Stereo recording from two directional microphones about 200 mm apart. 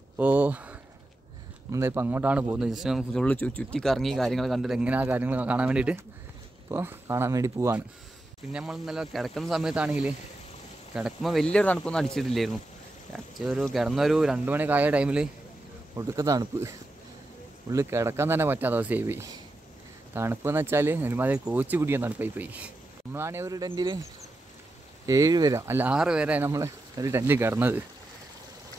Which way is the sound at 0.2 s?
10° right (ahead or behind).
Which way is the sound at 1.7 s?
10° right (ahead or behind).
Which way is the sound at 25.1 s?
20° right (ahead or behind).